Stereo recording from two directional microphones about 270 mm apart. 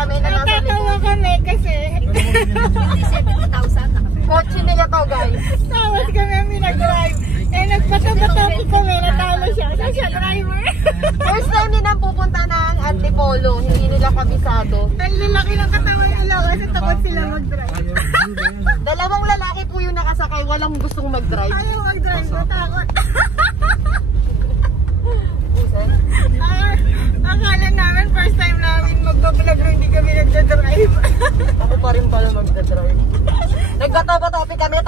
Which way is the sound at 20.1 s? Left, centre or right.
Left.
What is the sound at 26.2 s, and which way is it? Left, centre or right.
Vehicle, centre.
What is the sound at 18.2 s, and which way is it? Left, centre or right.
Music, centre.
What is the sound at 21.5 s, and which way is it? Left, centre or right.
Speech, centre.